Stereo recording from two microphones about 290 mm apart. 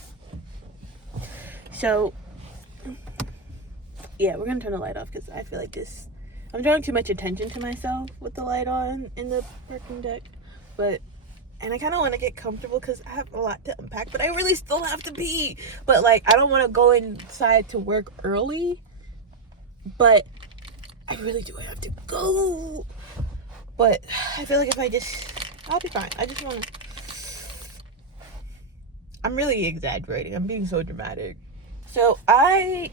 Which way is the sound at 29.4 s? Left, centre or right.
Centre.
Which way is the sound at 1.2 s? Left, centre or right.
Centre.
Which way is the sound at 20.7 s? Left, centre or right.
Centre.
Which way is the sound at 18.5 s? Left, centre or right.
Centre.